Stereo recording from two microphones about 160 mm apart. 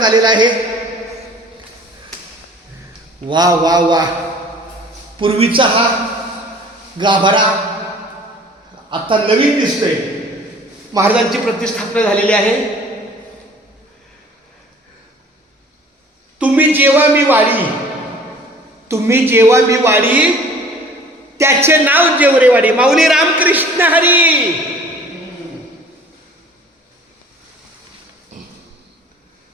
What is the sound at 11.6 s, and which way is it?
Speech, 5° left (ahead or behind).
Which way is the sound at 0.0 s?
25° right (ahead or behind).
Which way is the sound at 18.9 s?
15° right (ahead or behind).